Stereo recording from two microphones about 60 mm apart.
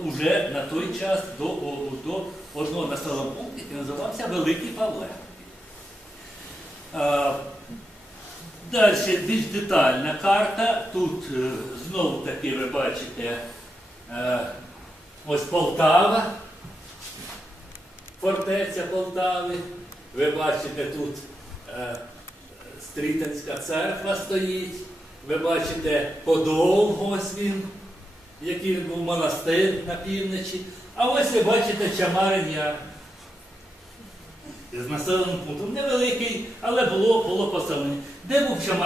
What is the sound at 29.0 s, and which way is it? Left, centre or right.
A man's voice, centre.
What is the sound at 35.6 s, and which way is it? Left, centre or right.
A man's voice, centre.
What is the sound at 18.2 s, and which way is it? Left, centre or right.
A man's voice, centre.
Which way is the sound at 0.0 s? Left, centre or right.
Centre.